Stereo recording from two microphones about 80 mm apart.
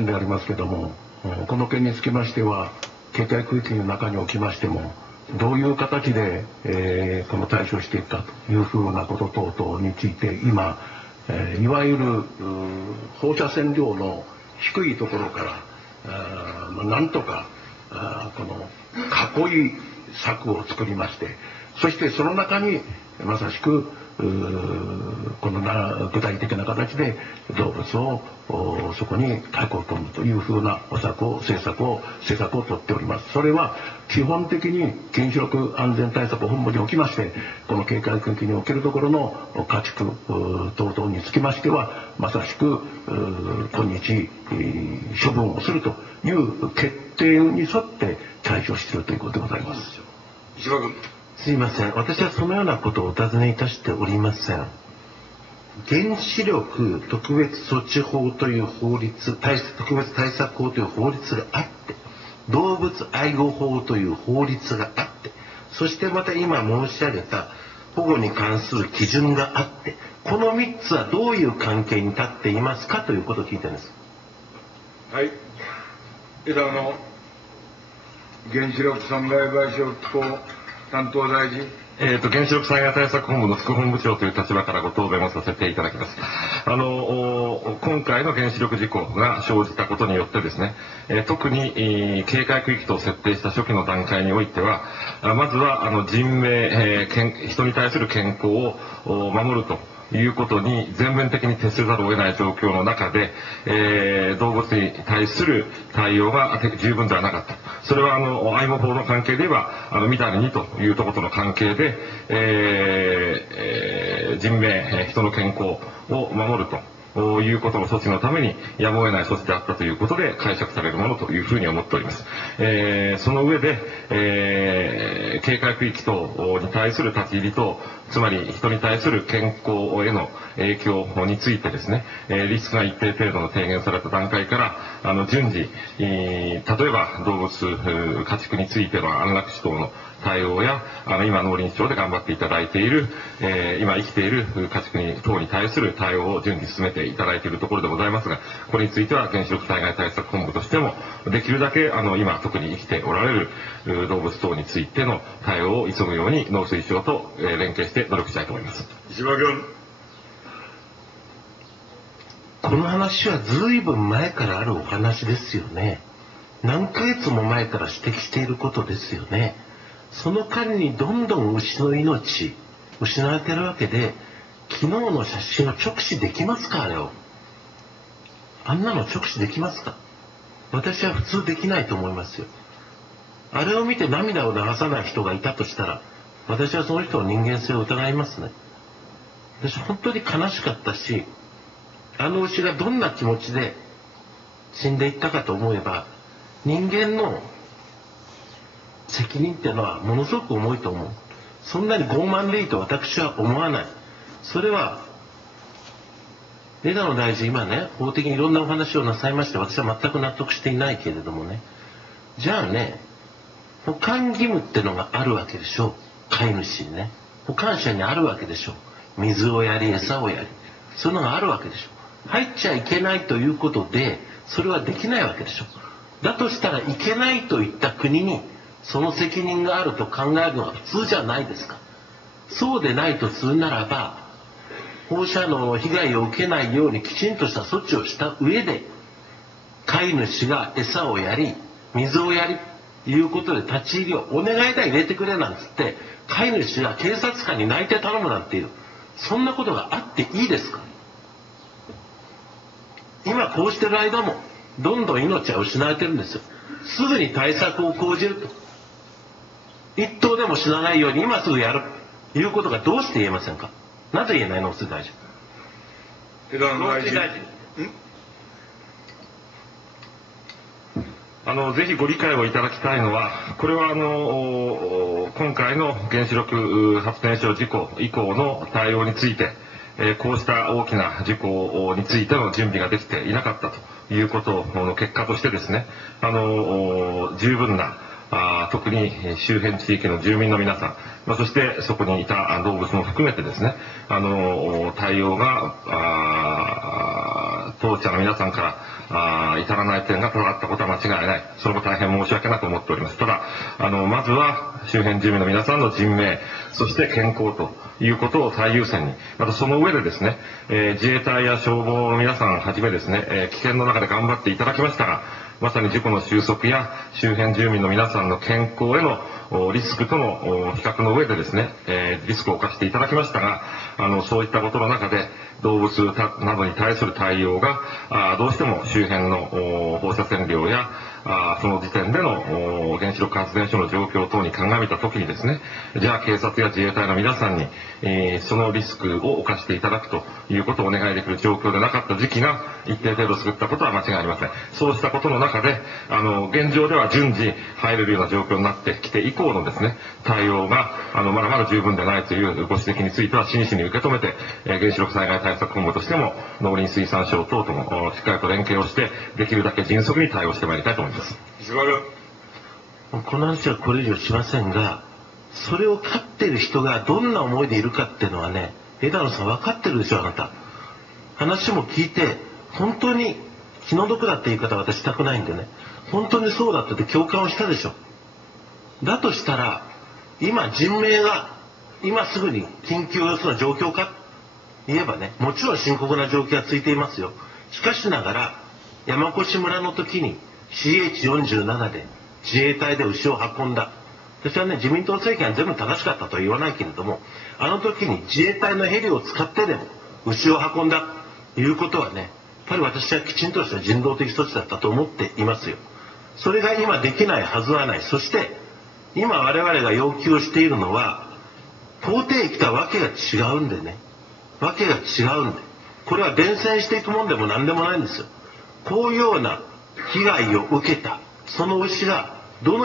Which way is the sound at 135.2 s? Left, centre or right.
Centre.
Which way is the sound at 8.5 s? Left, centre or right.
Centre.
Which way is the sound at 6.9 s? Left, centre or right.
Centre.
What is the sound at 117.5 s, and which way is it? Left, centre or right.
Speech, centre.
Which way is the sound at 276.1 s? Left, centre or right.
Right.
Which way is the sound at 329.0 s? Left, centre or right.
Centre.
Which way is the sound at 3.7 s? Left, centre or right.
Right.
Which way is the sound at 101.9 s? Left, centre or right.
Centre.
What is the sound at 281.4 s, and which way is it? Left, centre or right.
A man's voice, right.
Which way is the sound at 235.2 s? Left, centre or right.
Centre.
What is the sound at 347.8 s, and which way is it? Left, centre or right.
Speech, centre.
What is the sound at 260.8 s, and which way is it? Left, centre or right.
A man's voice, centre.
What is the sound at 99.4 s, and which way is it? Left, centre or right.
A man's voice, centre.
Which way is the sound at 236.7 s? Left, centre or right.
Right.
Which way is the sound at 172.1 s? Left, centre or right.
Right.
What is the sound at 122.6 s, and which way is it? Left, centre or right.
Speech, centre.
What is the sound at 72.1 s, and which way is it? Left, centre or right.
A man's voice, centre.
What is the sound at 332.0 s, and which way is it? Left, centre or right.
A man's voice, centre.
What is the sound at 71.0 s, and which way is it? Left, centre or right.
Speech, right.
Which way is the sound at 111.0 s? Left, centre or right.
Right.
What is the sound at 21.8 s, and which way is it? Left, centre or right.
Speech, centre.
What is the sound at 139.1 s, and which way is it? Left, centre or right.
Speech, centre.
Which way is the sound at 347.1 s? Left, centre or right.
Centre.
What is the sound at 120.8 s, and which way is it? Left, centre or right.
Speech, centre.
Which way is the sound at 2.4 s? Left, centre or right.
Right.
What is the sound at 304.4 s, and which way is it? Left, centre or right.
Speech, centre.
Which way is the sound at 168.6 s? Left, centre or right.
Right.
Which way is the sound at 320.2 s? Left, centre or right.
Centre.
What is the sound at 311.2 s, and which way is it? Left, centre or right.
A man's voice, right.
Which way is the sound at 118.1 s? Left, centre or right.
Centre.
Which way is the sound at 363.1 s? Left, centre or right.
Centre.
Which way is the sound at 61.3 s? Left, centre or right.
Right.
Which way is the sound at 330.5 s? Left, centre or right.
Centre.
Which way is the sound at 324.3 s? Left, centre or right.
Right.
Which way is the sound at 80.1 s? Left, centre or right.
Centre.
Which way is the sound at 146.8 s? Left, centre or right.
Centre.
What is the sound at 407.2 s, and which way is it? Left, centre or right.
A man's voice, right.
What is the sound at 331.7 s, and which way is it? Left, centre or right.
Speech, centre.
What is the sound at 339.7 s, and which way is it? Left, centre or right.
A man's voice, centre.